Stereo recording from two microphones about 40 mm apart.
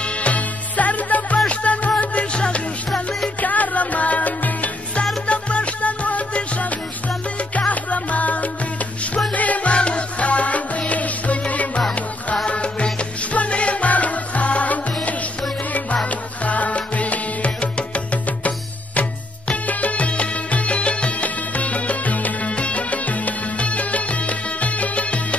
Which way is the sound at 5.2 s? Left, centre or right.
Left.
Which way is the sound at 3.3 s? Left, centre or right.
Left.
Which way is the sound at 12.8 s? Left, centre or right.
Left.